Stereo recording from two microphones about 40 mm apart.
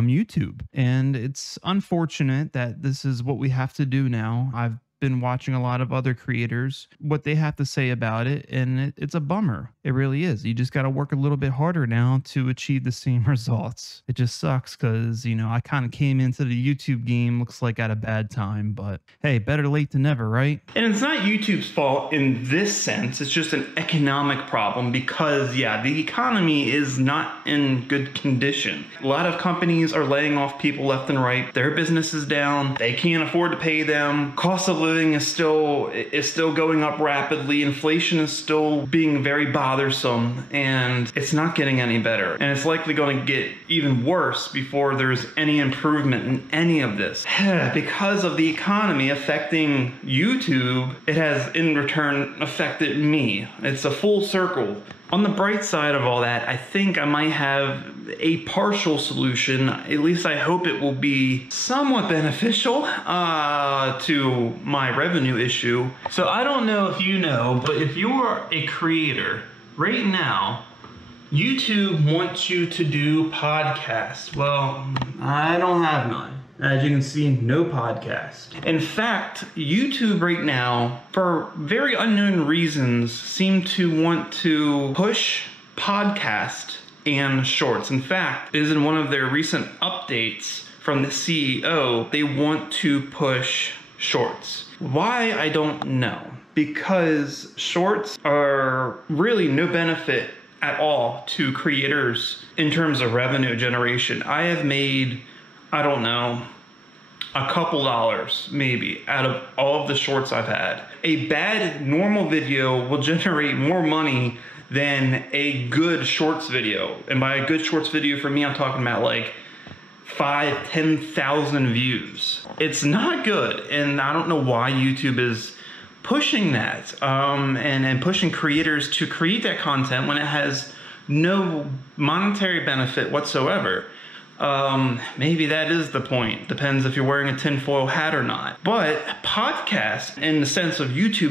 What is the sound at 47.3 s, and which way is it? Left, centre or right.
Speech, left.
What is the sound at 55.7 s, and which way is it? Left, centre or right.
Speech, left.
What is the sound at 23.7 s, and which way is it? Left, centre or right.
Speech, left.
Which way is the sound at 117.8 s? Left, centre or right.
Left.